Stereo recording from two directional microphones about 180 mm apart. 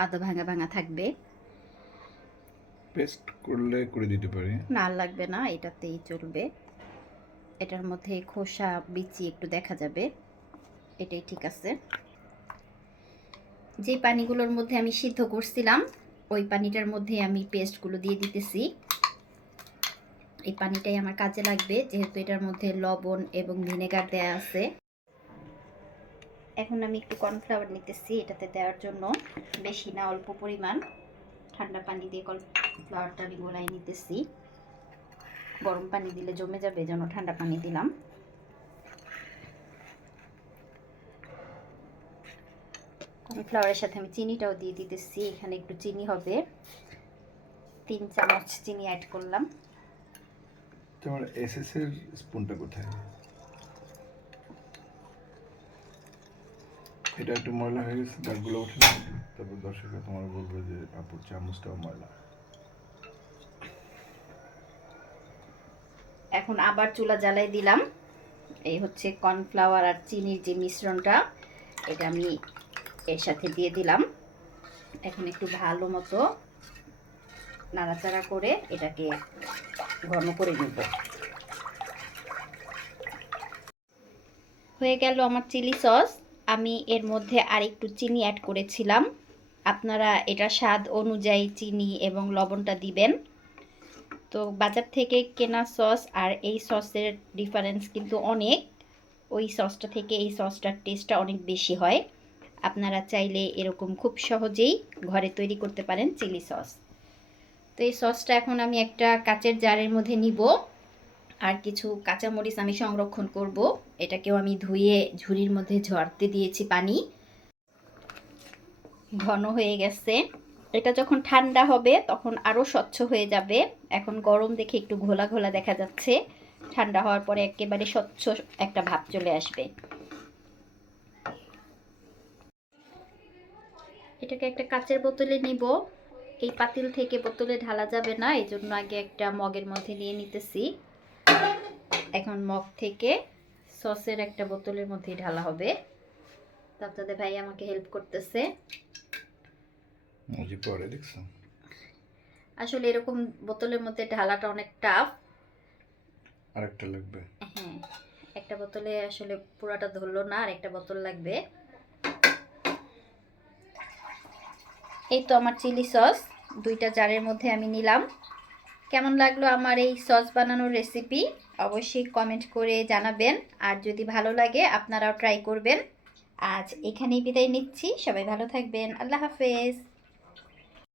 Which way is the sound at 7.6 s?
15° right (ahead or behind).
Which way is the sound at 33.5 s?
35° right (ahead or behind).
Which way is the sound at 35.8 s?
10° right (ahead or behind).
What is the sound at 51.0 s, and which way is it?
Speech, 5° left (ahead or behind).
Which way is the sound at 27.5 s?
50° right (ahead or behind).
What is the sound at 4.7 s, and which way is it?
A woman's voice, 15° right (ahead or behind).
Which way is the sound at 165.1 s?
Centre (ahead or behind).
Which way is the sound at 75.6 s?
50° right (ahead or behind).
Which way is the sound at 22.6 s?
15° right (ahead or behind).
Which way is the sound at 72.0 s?
50° right (ahead or behind).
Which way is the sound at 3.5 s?
70° left (ahead or behind).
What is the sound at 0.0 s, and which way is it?
Speech, 15° right (ahead or behind).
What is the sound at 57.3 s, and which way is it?
Speech, centre (ahead or behind).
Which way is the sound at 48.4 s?
10° right (ahead or behind).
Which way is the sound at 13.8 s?
15° right (ahead or behind).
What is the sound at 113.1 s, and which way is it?
Speech, centre (ahead or behind).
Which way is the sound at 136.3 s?
Centre (ahead or behind).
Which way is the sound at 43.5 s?
10° right (ahead or behind).